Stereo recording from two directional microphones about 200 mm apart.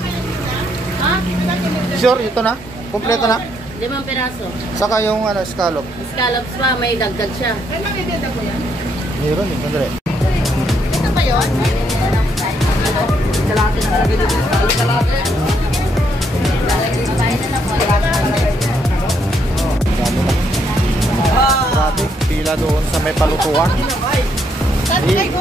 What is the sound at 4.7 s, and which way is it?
A woman's voice, 15° left (ahead or behind).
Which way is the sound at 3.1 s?
20° left (ahead or behind).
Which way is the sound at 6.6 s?
20° left (ahead or behind).